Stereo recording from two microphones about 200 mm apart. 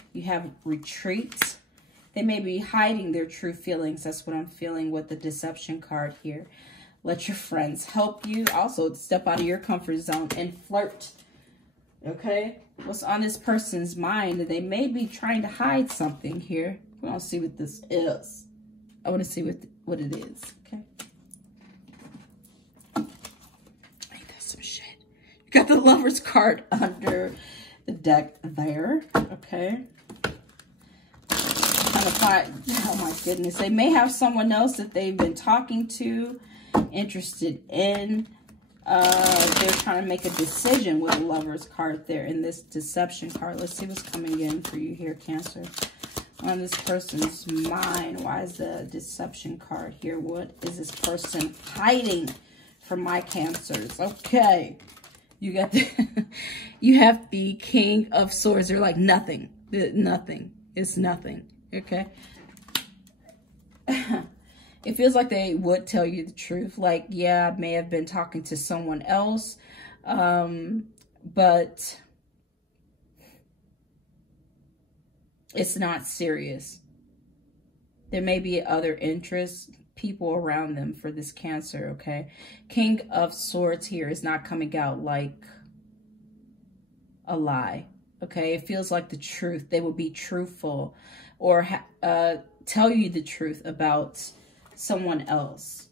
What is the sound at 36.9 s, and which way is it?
Speech, 50° left (ahead or behind).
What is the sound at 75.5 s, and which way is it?
Speech, 50° left (ahead or behind).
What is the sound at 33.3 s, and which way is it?
Speech, 50° left (ahead or behind).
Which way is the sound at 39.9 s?
50° left (ahead or behind).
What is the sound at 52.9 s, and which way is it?
Speech, 55° left (ahead or behind).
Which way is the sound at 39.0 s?
30° left (ahead or behind).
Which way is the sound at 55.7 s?
50° left (ahead or behind).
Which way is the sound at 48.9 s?
50° left (ahead or behind).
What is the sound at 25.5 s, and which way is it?
Speech, 55° left (ahead or behind).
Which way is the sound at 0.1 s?
50° left (ahead or behind).